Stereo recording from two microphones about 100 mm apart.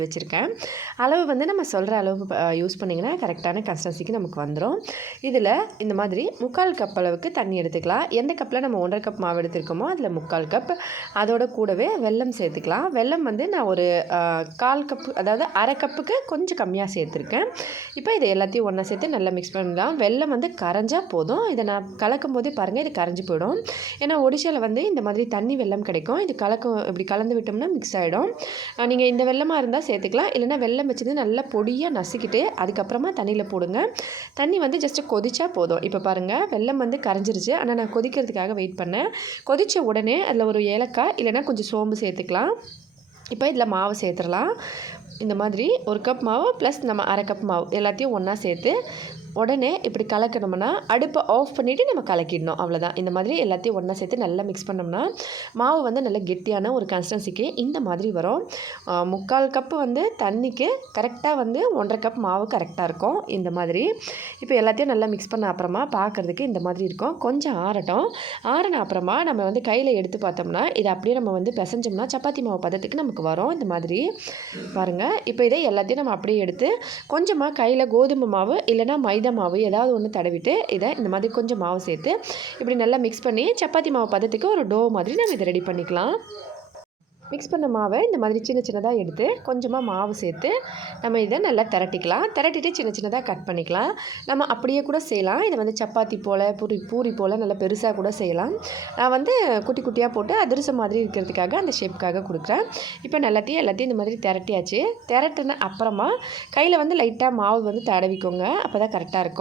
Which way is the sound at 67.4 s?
65° right (ahead or behind).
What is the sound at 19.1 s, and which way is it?
A woman's voice, 50° right (ahead or behind).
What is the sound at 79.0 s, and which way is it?
A woman's voice, 55° right (ahead or behind).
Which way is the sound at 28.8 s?
50° right (ahead or behind).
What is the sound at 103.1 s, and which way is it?
A woman's voice, 65° right (ahead or behind).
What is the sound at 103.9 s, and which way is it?
A woman's voice, 50° right (ahead or behind).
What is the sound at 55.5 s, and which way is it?
A woman's voice, 40° right (ahead or behind).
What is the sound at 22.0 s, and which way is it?
Speech, 35° right (ahead or behind).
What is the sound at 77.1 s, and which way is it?
Speech, 35° right (ahead or behind).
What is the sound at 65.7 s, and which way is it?
A woman's voice, 25° right (ahead or behind).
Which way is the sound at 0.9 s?
30° right (ahead or behind).